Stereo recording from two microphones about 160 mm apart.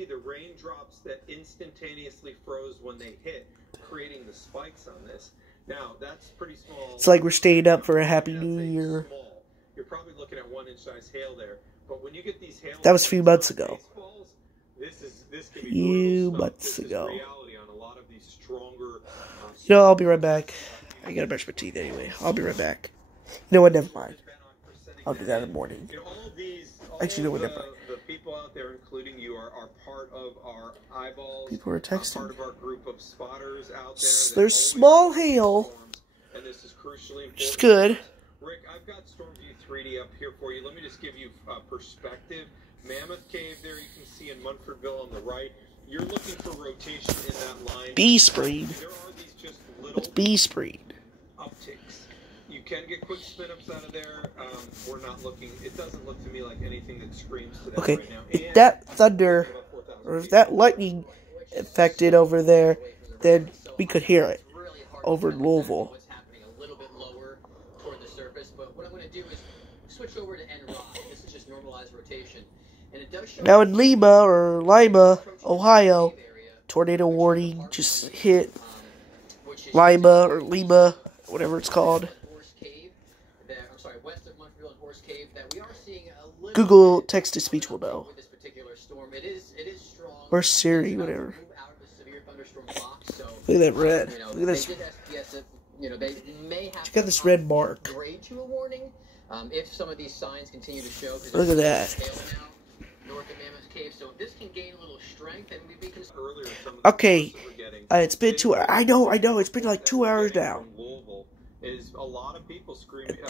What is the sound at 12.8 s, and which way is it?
Speech, 15° right (ahead or behind).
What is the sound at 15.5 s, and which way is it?
Speech, 15° right (ahead or behind).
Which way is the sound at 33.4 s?
20° right (ahead or behind).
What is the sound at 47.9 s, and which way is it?
Speech, 10° right (ahead or behind).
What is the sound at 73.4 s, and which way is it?
Speech, centre (ahead or behind).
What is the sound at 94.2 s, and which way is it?
Speech, 5° left (ahead or behind).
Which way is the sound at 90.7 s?
5° right (ahead or behind).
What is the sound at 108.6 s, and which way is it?
Speech, 20° left (ahead or behind).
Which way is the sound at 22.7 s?
30° right (ahead or behind).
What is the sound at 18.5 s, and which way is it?
Speech, 20° right (ahead or behind).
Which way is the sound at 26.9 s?
20° right (ahead or behind).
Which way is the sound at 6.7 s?
20° right (ahead or behind).